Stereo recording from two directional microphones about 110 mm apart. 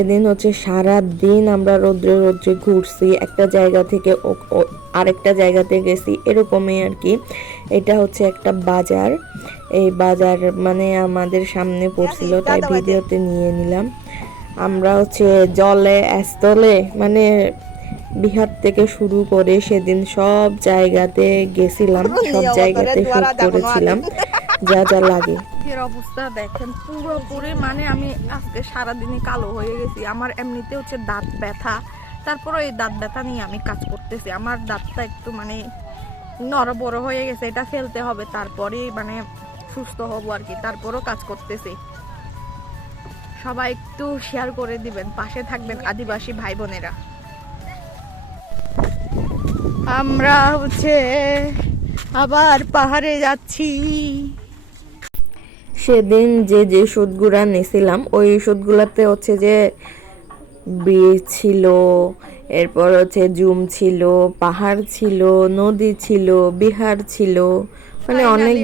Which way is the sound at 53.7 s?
35° right (ahead or behind).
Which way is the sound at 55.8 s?
30° right (ahead or behind).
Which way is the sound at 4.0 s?
35° right (ahead or behind).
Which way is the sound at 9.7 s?
30° right (ahead or behind).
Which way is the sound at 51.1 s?
15° left (ahead or behind).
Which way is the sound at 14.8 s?
30° right (ahead or behind).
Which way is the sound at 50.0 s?
20° left (ahead or behind).